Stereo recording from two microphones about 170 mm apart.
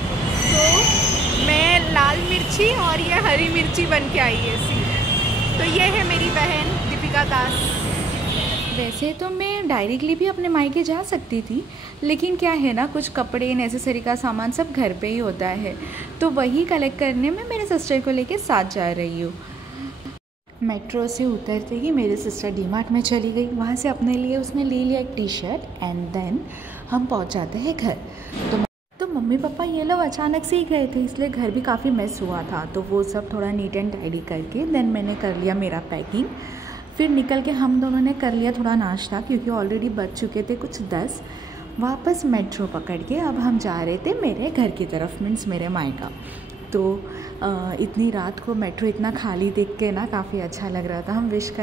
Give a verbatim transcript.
तो मैं लाल मिर्ची और ये हरी मिर्ची बन के आई है सी। तो ये है मेरी बहन दीपिका दास। वैसे तो मैं डायरेक्टली भी अपने मायके जा सकती थी, लेकिन क्या है ना, कुछ कपड़े नेसेसरी का सामान सब घर पे ही होता है, तो वही कलेक्ट करने में मेरे सिस्टर को लेके साथ जा रही हूँ। मेट्रो से उतरते ही मेरी सिस्टर डीमार्ट में चली गई, वहाँ से अपने लिए उसने ले लिया एक टी शर्ट एंड देन हम पहुँच जाते हैं घर। तो तो मम्मी पापा ये लोग अचानक से ही गए थे, इसलिए घर भी काफ़ी मेस हुआ था, तो वो सब थोड़ा नीट एंड टाइडी करके देन मैंने कर लिया मेरा पैकिंग। फिर निकल के हम दोनों ने कर लिया थोड़ा नाश्ता, क्योंकि ऑलरेडी बज चुके थे कुछ दस। वापस मेट्रो पकड़ के अब हम जा रहे थे मेरे घर की तरफ, मीन्स मेरे मायका। तो आ, इतनी रात को मेट्रो इतना खाली देख के ना काफ़ी अच्छा लग रहा था। हम विश कर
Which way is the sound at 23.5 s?
20° right (ahead or behind).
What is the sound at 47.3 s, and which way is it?
A woman's voice, 25° right (ahead or behind).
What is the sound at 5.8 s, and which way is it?
Speech, 5° right (ahead or behind).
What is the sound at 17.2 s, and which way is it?
A woman's voice, 15° right (ahead or behind).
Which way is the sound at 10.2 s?
20° right (ahead or behind).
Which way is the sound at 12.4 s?
15° right (ahead or behind).